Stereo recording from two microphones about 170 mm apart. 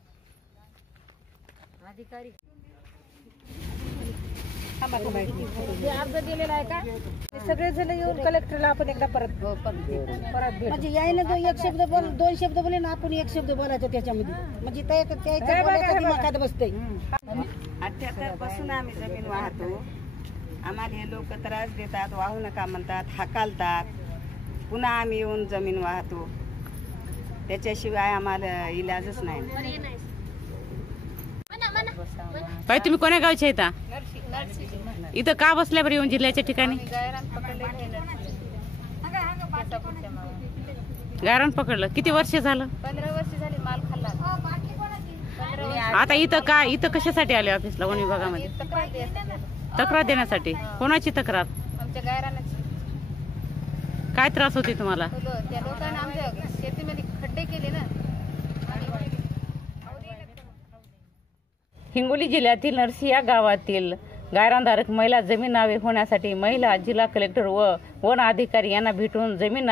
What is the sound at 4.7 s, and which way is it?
Speech, 55° left (ahead or behind).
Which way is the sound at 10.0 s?
50° left (ahead or behind).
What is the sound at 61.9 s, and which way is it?
A woman's voice, 10° left (ahead or behind).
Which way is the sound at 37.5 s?
45° right (ahead or behind).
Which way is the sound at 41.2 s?
Centre (ahead or behind).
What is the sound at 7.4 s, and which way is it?
Speech, 55° left (ahead or behind).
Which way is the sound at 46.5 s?
5° right (ahead or behind).